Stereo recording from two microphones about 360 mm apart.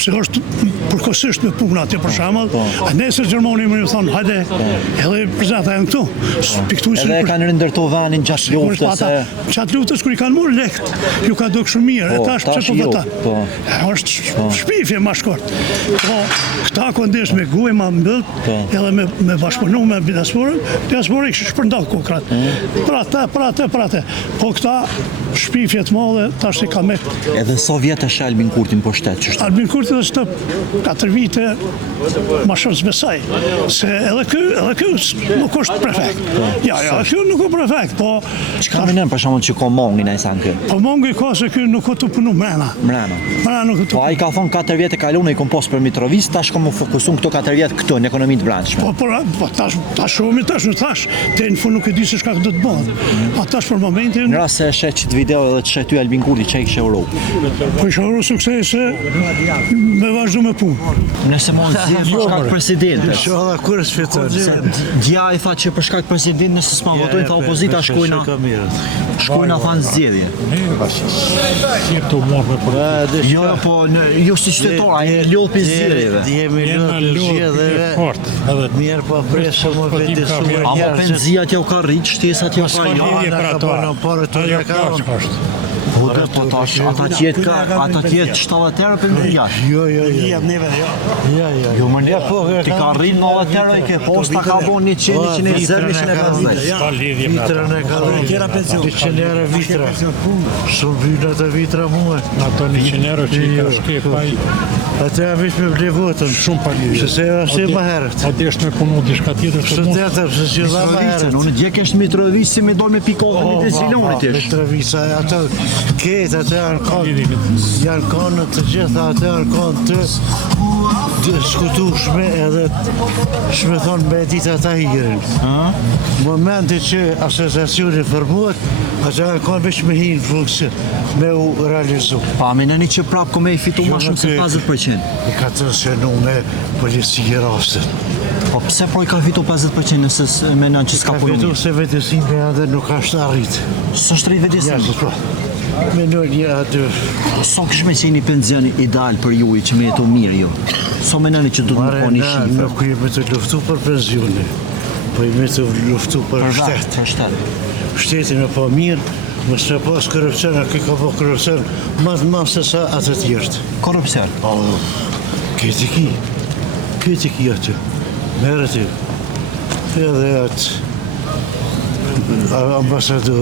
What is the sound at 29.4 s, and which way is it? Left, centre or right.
Speech, right.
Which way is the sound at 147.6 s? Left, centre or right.
Left.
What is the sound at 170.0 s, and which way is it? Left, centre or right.
Speech, right.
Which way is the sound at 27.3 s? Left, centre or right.
Left.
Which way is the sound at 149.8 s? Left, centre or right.
Left.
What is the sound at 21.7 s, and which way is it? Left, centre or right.
Speech, right.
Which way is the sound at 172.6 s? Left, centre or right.
Right.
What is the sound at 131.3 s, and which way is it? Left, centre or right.
Speech, right.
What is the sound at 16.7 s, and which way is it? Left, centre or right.
Speech, right.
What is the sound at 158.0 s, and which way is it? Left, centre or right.
Speech, right.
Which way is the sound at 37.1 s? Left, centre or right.
Right.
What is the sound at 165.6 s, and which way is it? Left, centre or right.
Speech, right.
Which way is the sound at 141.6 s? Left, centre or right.
Right.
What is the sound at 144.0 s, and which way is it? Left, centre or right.
Speech, left.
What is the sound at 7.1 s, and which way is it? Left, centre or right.
Speech, left.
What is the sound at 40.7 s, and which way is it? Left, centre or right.
Speech, right.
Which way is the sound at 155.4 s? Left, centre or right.
Right.